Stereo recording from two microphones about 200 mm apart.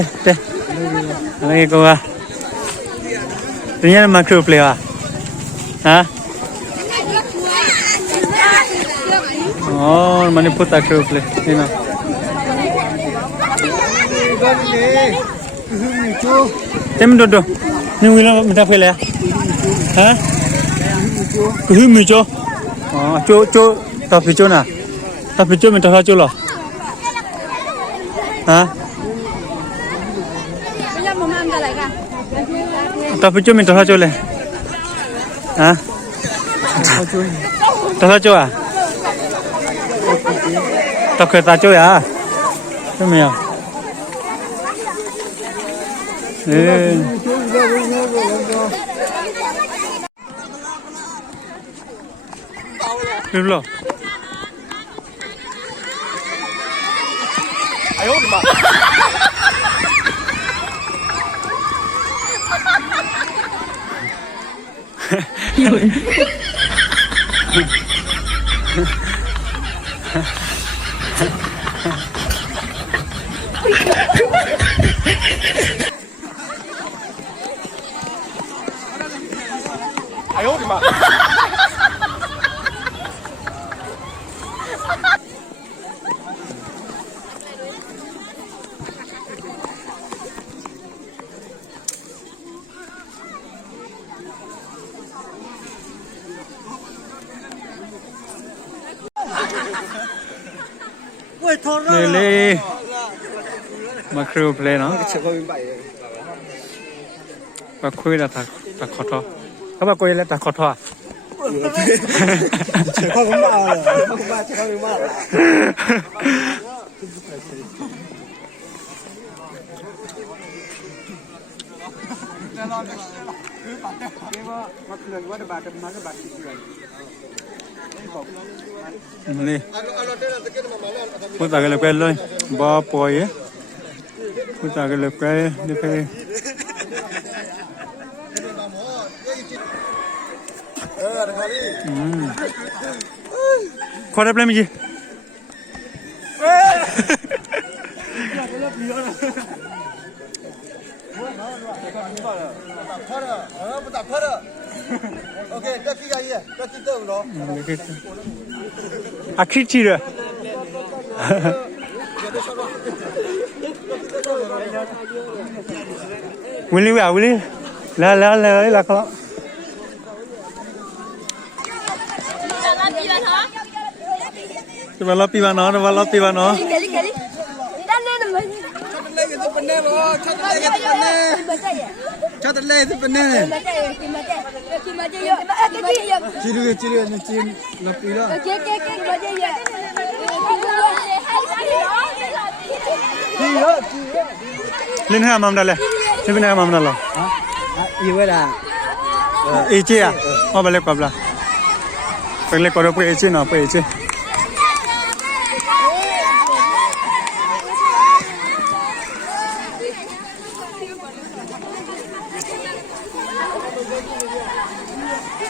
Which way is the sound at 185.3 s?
Centre (ahead or behind).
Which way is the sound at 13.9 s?
50° right (ahead or behind).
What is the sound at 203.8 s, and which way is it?
Run, 60° left (ahead or behind).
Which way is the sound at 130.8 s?
40° right (ahead or behind).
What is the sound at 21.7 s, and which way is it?
Speech, 40° right (ahead or behind).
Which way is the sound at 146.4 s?
10° right (ahead or behind).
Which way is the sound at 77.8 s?
35° right (ahead or behind).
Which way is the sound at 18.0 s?
30° right (ahead or behind).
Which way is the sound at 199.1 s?
60° left (ahead or behind).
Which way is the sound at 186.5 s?
70° right (ahead or behind).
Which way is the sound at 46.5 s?
10° right (ahead or behind).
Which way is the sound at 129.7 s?
60° right (ahead or behind).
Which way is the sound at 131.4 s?
Centre (ahead or behind).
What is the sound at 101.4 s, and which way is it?
Speech, 50° right (ahead or behind).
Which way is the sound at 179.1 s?
45° right (ahead or behind).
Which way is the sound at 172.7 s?
65° right (ahead or behind).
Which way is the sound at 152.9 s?
Centre (ahead or behind).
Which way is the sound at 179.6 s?
45° right (ahead or behind).